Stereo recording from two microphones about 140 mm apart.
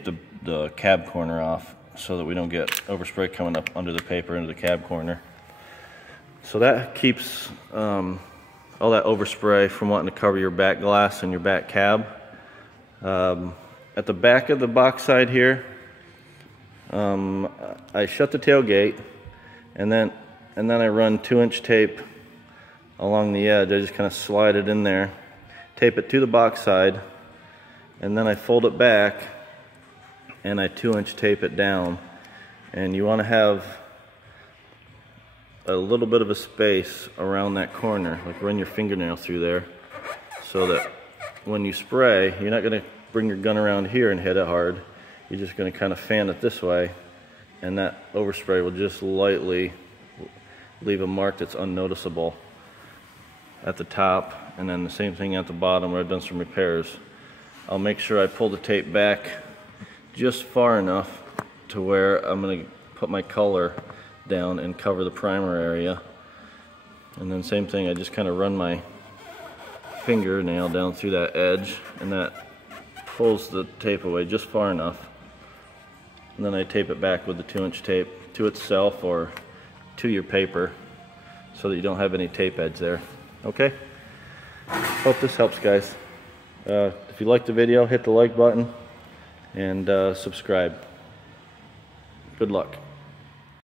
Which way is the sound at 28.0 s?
15° right (ahead or behind).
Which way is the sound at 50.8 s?
15° right (ahead or behind).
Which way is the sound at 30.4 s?
15° right (ahead or behind).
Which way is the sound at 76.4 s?
15° right (ahead or behind).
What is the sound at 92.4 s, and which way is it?
A man's voice, centre (ahead or behind).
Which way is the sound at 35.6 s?
20° right (ahead or behind).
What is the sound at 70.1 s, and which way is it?
Speech, 10° right (ahead or behind).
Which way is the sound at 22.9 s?
20° right (ahead or behind).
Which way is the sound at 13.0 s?
10° left (ahead or behind).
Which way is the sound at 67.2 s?
10° right (ahead or behind).